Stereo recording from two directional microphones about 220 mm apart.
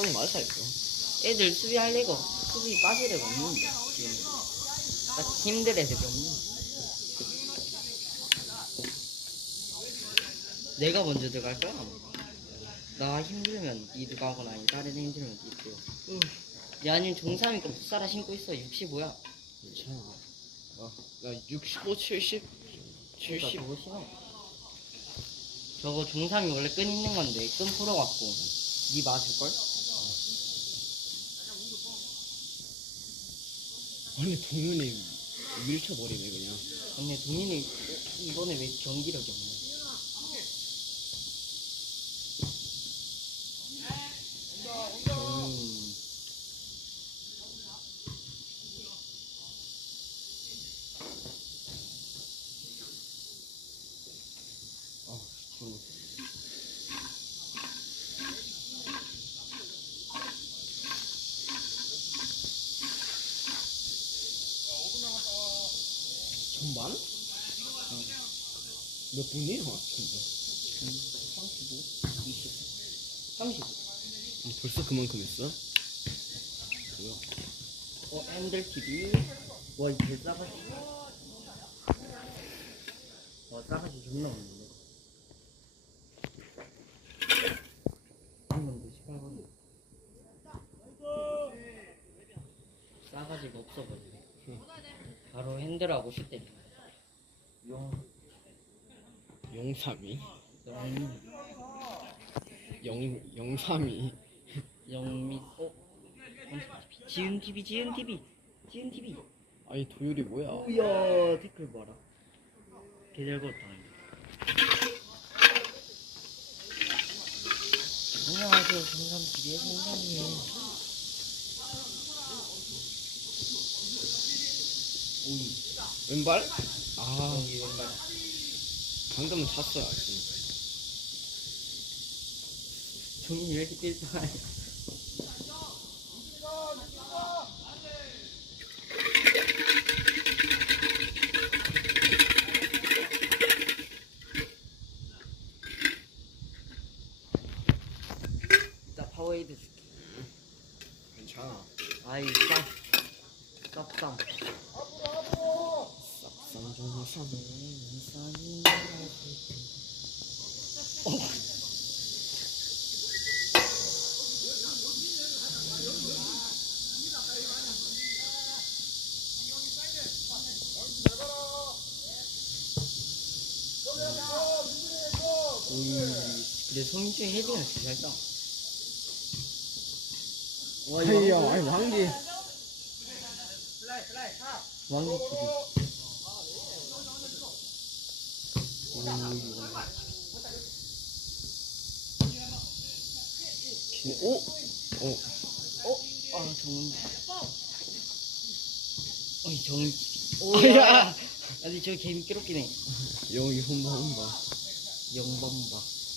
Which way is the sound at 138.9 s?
60° right (ahead or behind).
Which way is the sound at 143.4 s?
55° right (ahead or behind).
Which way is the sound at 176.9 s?
45° right (ahead or behind).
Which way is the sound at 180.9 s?
55° right (ahead or behind).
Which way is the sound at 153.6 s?
45° right (ahead or behind).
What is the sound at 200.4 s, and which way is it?
Speech, 35° right (ahead or behind).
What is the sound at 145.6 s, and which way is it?
Cutlery, 60° right (ahead or behind).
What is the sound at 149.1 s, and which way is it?
Cricket, 45° right (ahead or behind).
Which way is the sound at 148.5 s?
45° right (ahead or behind).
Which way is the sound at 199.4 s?
30° right (ahead or behind).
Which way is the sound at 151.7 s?
40° right (ahead or behind).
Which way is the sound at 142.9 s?
40° right (ahead or behind).